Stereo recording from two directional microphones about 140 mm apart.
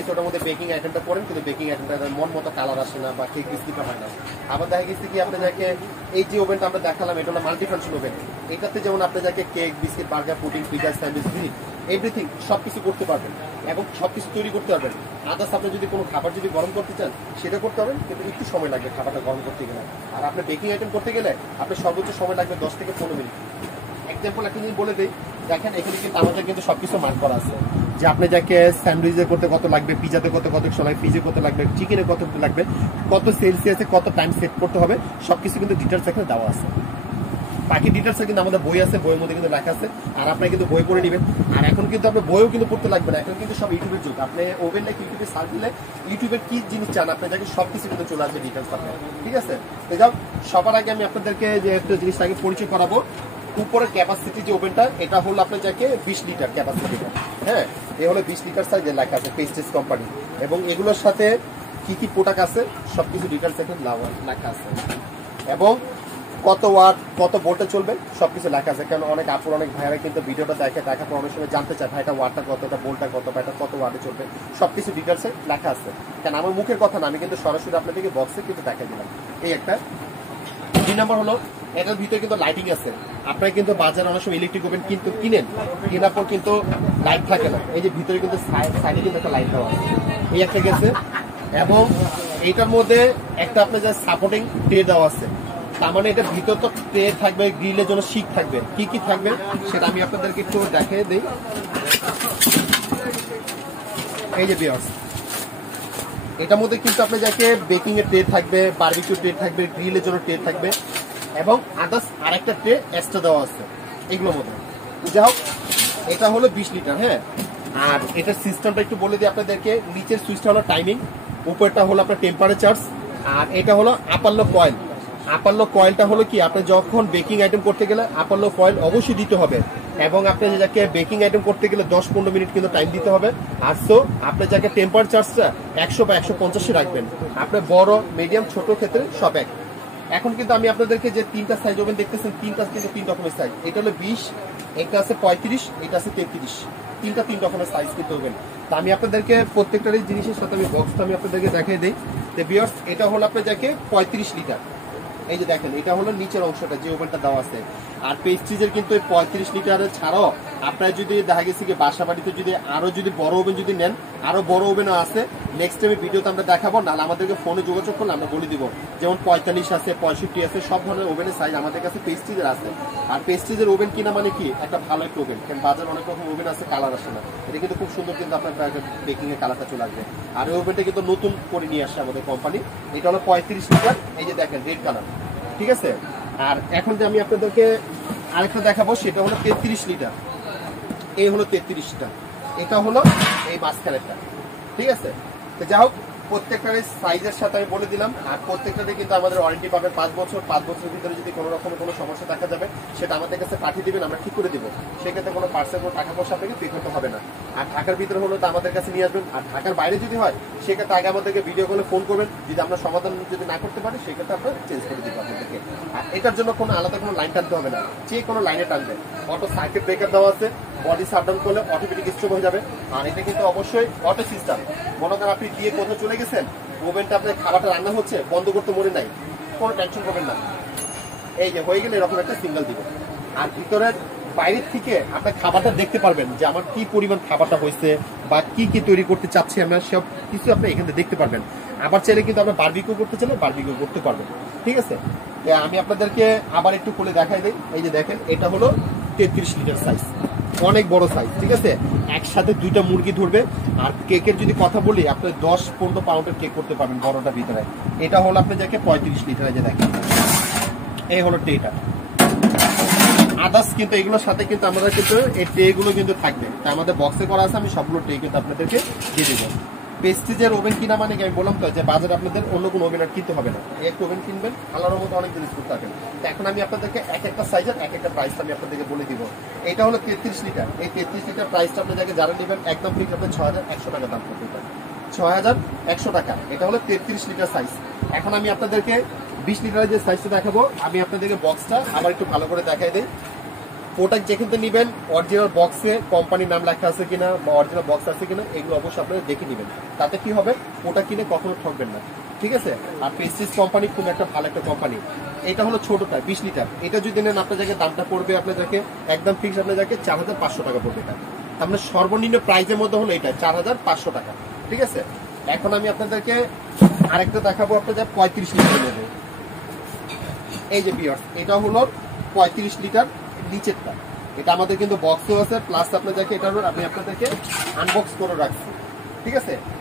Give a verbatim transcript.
ওটার মধ্যে বেকিং আইটেমটা পড়েন কিন্তু বেকিং আইটেমটা মন মতো কালার আসে না বা কেক স্টিকার হয় না। আবার দেখা গেছে কি আপনাদেরকে এই যে ওভেনটা আমরা দেখালাম এটা হলো মাল্টি ফাংশন ওভেন, এটাতে যেমন আপনাদেরকে cake, biscuit, burger, pudding, pizza, sandwich, grill everything সবকিছু করতে পারবেন এবং সবকিছু তৈরি করতে পারবেন। আদার্স আপনি যদি কোনো খাবার যদি গরম করতে চান সেটা করতে পারবেন, কিন্তু একটু সময় লাগবে খাবারটা গরম করতে গেলে। আর আপনি বেকিং আইটেম করতে গেলে আপনার সর্বোচ্চ সময় লাগবে দশ থেকে পনেরো মিনিট। এক্সাম্পল একটা জিনিস বলে দিই, দেখেন এখানে কিন্তু আমাদের কিন্তু সবকিছু মার্ক করা আছে যে আপনি যাকে স্যান্ডউইচে করতে কত লাগবে, পিজাতে কত কত সময়, পিজে কত লাগবে, চিকেনে কত লাগবে, কত সেলসিয়াসে কত টাইম সেট করতে হবে, সবকিছু কিন্তু ডিটেলস এখানে দেওয়া আছে। বাকি ডিটেলসে কিন্তু আমাদের বই আছে, বইয়ের মধ্যে কিন্তু লেখা আছে, আর আপনি কিন্তু বই পড়ে নেবেন। আর এখন কিন্তু আপনি বইও কিন্তু পড়তে লাগবে না, এখন কিন্তু সব ইউটিউবের যুগ। আপনি ওভেন নাকি ইউটিউবে সার্চ দিলে ইউটিউবের কি জিনিস চান আপনি যাকে সবকিছু কিন্তু চলে আসবে ডিটেলস আপনার, ঠিক আছে। তো যাও সবার আগে আমি আপনাদেরকে যে একটা জিনিসটা আগে পরিচয় করাবো। উপরে ক্যাপাসিটি যে ওভেনটা এটা হলো আপনার যাকে বিশ লিটার ক্যাপাসিটিটা, হ্যাঁ এই হলো বিশ লিটার সাইজের লেখা আছে পেস্টিজ কোম্পানি, এবং এগুলোর সাথে কি কি প্রোডাক্ট আছে সবকিছু ডিটেলস এখানে লেখা আছে, এবং কত ওয়াট কত ভোল্টে চলবে সবকিছু লেখা আছে। কারণ অনেক আপুর অনেক ভাইয়েরা কিন্তু ভিডিওটা দেখে, দেখার পর অনেক সময় জানতে চায় ভাই এটা ওয়াটটা কত, এটা ভোল্টটা কত, বা এটা কত ওয়াটে চলবে, সবকিছু ডিটেলসে লেখা আছে। কারণ আমার মুখের কথা না, আমি কিন্তু সরাসরি আপনাদেরকে বক্সে কিন্তু দেখা দিলাম। এই একটা দুই নম্বর হলো এটার ভিতরে কিন্তু লাইটিং আছে। আপনারা কিন্তু বাজারে অনেক সময় ইলেকট্রিক ওভেন কিন্তু কিনেন, কেনার পর কিন্তু লাইট থাকে না, এই যে ভিতরে কিন্তু সাইডে কিন্তু একটা লাইট দেওয়া আছে, এই একটা গেছে। এবং এইটার মধ্যে একটা আপনার যে সাপোর্টিং ট্রে দেওয়া আছে, তার মানে এটা ভিতর তো ট্রে থাকবে, গ্রিলের জন্য শিক থাকবে, কি কি থাকবে সেটা আমি আপনাদেরকে একটু দেখিয়ে দিই। এই যে ভিউয়ার্স এটার মধ্যে কিন্তু আপনি যাকে বেকিং এর ট্রে থাকবে, বারবিকিউ ট্রে থাকবে, গ্রিলের জন্য ট্রে থাকবে, এবং আদার্স আরেকটা ট্রে এক্সট্রা দেওয়া আছে এগুলোর মধ্যে। যা হোক এটা হলো বিশ লিটার, হ্যাঁ। আর এটার সিস্টেমটা একটু বলে দিই আপনাদেরকে। নিচের সুইচটা হলো টাইমিং, উপরটা হলো আপনার টেম্পারেচার, আর এটা হলো আপার লো কয়েল। আপার লো কয়েলটা হলো কি আপনি যখন বেকিং আইটেম করতে গেলে আপার লো কয়েল অবশ্যই দিতে হবে, এবং আপনি যাকে বেকিং আইটেম করতে গেলে দশ পনেরো মিনিট কিন্তু টাইম দিতে হবে। আর সো আপনি যাকে টেম্পারেচারটা একশো বা একশো পঞ্চাশে রাখবেন, আপনার বড় মিডিয়াম ছোট ক্ষেত্রে সব এক। এখন কিন্তু আমি আপনাদেরকে যে তিনটা সাইজ ওভেন দেখতেছেন, তিনটা কিন্তু তিন রকমের সাইজ। এটা হলো বিশ, এটা আছে পঁয়ত্রিশ, এটা আছে তেত্রিশ, তিনটা তিন রকমের সাইজ কিন্তু ওভেন। তা আমি আপনাদেরকে প্রত্যেকটার জিনিসের সাথে আমি বক্সটা আমি আপনাদেরকে দেখিয়ে দিই। তো ভিউয়ার্স এটা হলো আপনার যাকে পঁয়ত্রিশ লিটার, এই যে দেখেন এটা হলো নিচের অংশটা যে ওভেনটা দেওয়া আছে। আর পেস্ট্রিজের কিন্তু পঁয়ত্রিশ লিটারের ছাড়াও আপনার যদি দেখা গেছে কি বাসা বাড়িতে যদি আরো যদি বড় ওভেন যদি নেন, আরো বড় ওভেনও আছে, নেক্সট টাইমে ভিডিওতে আমরা দেখাবো, নাহলে আমাদেরকে ফোনে যোগাযোগ করলে আমরা বলে দিব। যেমন পঁয়তাল্লিশ আছে, পঁয়ষট্টি আছে, সব ধরনের ওভেনের সাইজ আমাদের কাছে পেস্ট্রিজের আছে। আর পেস্ট্রিজের ওভেন কিনা মানে কি একটা ভালো একটা ওভেন, কারণ বাজারে অনেক রকম ওভেন আছে কালার আসে। এটা কিন্তু খুব সুন্দর কিন্তু আপনার বেকিং এর কালারটা চলে আসবে। আর এই ওভেনটা কিন্তু নতুন করে নিয়ে আসছে আমাদের কোম্পানি। এটা হলো পঁয়ত্রিশ লিটার, এই যে দেখেন রেড কালার, ঠিক আছে। আর এখন যে আমি আপনাদেরকে আরেকটা দেখাবো সেটা হলো তেত্রিশ লিটার, এই হলো তেত্রিশটা, এটা হলো এই মাঝখানেরটা, ঠিক আছে। তো যাই হোক প্রত্যেকটার সাইজের সাথে আমি বলে দিলাম। আর প্রত্যেকটাতে কিন্তু আমাদের ওয়ারেন্টি পাবে পাঁচ বছর। পাঁচ বছরের ভিতরে যদি কোনো রকমের কোনো সমস্যা দেখা যাবে সেটা আমাদের কাছে পাঠিয়ে দিবেন, আমরা ঠিক করে দিব। সেক্ষেত্রে কোনো পার্সেল কোনো টাকা পয়সা আপনাকে পে করতে হবে না। আর ঢাকার ভিতরে হলো তো আমাদের কাছে নিয়ে আসবেন। আর ঢাকার বাইরে যদি হয় সেক্ষেত্রে আগে আমাদেরকে ভিডিও কলে ফোন করবেন, যদি আমরা সমাধান যদি না করতে পারি সেক্ষেত্রে আপনার চেঞ্জ করে দিব আপনাদেরকে। আর এটার জন্য কোনো আলাদা কোনো লাইন টানতে হবে না, যে কোনো লাইনে টানবে। অটো সার্কিট ব্রেকার দেওয়া আছে, বডি সাবডাউন করলে অটোমেটিক স্টপ হয়ে যাবে। আর এটা কিন্তু অবশ্যই অটো সিস্টেম। মনে করেন আপনি দিয়ে কোথাও চলে গেছেন, ওভেনটা আপনার খাবারটা রান্না হচ্ছে, বন্ধ করতে মনে নাই, কোনো টেনশন করবেন না। এই যে হয়ে গেলে এরকম একটা সিঙ্গেল দিব। আর ভিতরের বাইরের থেকে আপনার খাবারটা দেখতে পারবেন যে আমার কি পরিমাণ খাবারটা হয়েছে বা কি কি তৈরি করতে চাচ্ছি আমরা, সব কিছু আপনি এখানে দেখতে পারবেন। আবার চাইলে কিন্তু আমরা বারবিকিউ করতে চাইলে বারবিকিউ করতে পারবেন, ঠিক আছে। আমি আপনাদেরকে আবার একটু খুলে দেখাই দিই। এই যে দেখেন এটা হলো তেত্রিশ লিটার সাইজ, অনেক বড় সাইজ, ঠিক আছে। একসাথে দুইটা মুরগি ধরবে। আর কেকের যদি কথা বলি আপনি দশ পনেরো পাউন্ডের কেক করতে পারবেন বড়টার ভিতরে। এটা হলো আপনি দেখে পঁয়ত্রিশ লিটার, যে দেখেন এই হলো ট্রেটা। আদার্স কিন্তু এগুলোর সাথে কিন্তু আমাদের কিন্তু এই ট্রে গুলো কিন্তু থাকবে, তাই আমাদের বক্সে করা আছে। আমি সবগুলো ট্রে কিন্তু আপনাদেরকে দিয়ে দেবো। প্রেস্টিজের ওভেন কিনা মানে আমি বললাম তো যে বাজারে আপনাদের অন্য কোনো ওভেন আর কিনতে হবে না, একটা ওভেন কিনবেন, আলাদার মধ্যে অনেক জিনিস করতে পারবেন। এখন আমি আপনাদেরকে এক একটা সাইজের এক একটা প্রাইস আমি আপনাদেরকে বলে দিব। এটা হলো তেত্রিশ লিটার, এই তেত্রিশ লিটার প্রাইসটা আপনাদেরকে যারা নেবেন একদম ফিক্স আপনার ছয় হাজার একশো টাকা দাম করতে পারেন, ছয় হাজার একশো টাকা। এটা হলো তেত্রিশ লিটার সাইজ। এখন আমি আপনাদেরকে বিশ লিটারের যে সাইজটা দেখাবো, আমি আপনাদেরকে বক্সটা আবার একটু ভালো করে দেখাই দিই। প্রোডাক্ট যেখান থেকে নেবেন অরিজিনাল বক্সে কোম্পানির নাম লেখা আছে কিনা বা অরিজিনাল বক্স আছে কিনা এগুলো অবশ্যই আপনারা দেখে নেবেন, তাতে কি হবে প্রোডাক্ট কিনে কখনো ঠকবেন না, ঠিক আছে। আর প্রেস্টিজ কোম্পানি খুব একটা ভালো একটা কোম্পানি। এটা হলো ছোটটা বিশ লিটার, এটা যদি নেন আপনার জায়গায় দামটা পড়বে আপনার জায়গায় একদম ফিক্স আপনার জায়গায় চার হাজার পাঁচশো টাকা পড়বে। এটা আপনার সর্বনিম্ন প্রাইসের মধ্যে হলো এটা চার হাজার পাঁচশো টাকা, ঠিক আছে। এখন আমি আপনাদেরকে আরেকটা দেখাবো, আপনাদের পঁয়ত্রিশ লিটার নেবে। এই যে বিয়ার্স এটা হলো পঁয়ত্রিশ লিটার নিচেরটা, এটা আমাদের কিন্তু বক্সও আছে প্লাস আপনাদেরকে এটা আমি আপনাদেরকে আনবক্স করে রাখছি, ঠিক আছে।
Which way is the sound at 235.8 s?
50° right (ahead or behind).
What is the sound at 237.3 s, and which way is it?
Speech, 60° right (ahead or behind).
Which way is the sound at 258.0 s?
55° right (ahead or behind).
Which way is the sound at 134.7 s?
55° right (ahead or behind).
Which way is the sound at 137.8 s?
25° right (ahead or behind).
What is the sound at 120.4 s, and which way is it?
Speech, 50° right (ahead or behind).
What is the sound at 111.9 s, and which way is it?
Speech, 35° right (ahead or behind).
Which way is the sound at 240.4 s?
90° right.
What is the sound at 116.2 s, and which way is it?
Speech, 25° right (ahead or behind).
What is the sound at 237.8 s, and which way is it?
Speech, 80° right.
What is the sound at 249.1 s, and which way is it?
Speech, 45° right (ahead or behind).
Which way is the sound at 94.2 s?
50° right (ahead or behind).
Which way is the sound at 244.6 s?
55° right (ahead or behind).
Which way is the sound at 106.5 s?
30° right (ahead or behind).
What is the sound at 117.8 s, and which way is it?
Speech, 80° right.